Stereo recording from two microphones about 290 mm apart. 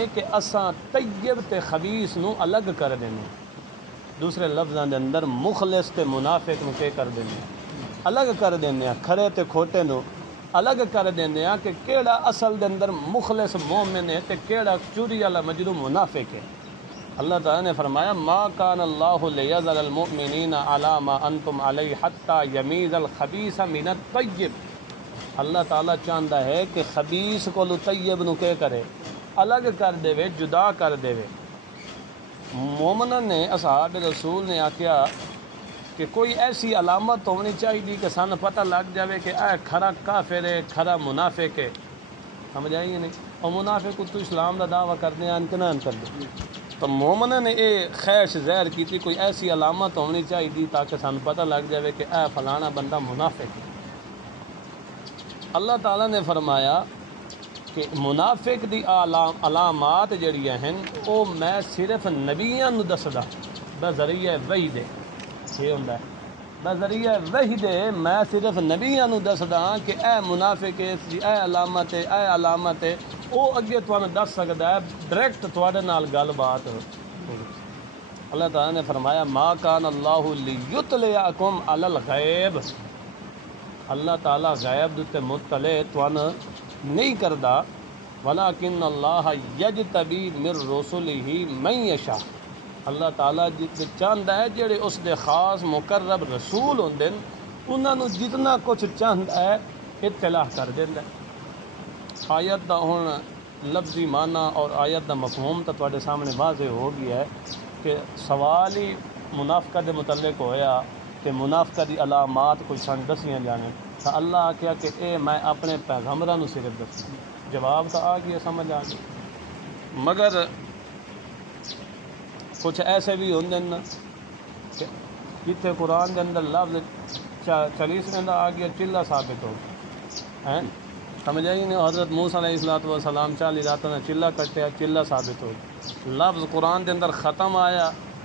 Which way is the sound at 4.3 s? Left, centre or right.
Centre.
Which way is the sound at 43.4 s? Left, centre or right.
Centre.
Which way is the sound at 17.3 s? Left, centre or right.
Centre.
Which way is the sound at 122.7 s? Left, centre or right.
Centre.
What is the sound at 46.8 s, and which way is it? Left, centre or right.
Speech, centre.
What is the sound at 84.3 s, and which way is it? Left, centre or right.
A man's voice, centre.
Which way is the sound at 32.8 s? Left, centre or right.
Centre.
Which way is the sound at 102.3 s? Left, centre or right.
Centre.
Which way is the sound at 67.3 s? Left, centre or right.
Centre.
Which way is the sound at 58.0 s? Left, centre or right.
Centre.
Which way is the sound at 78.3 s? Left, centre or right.
Centre.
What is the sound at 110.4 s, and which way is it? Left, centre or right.
Speech, centre.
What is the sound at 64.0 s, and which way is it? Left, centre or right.
Speech, centre.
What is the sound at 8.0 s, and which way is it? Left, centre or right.
Speech, centre.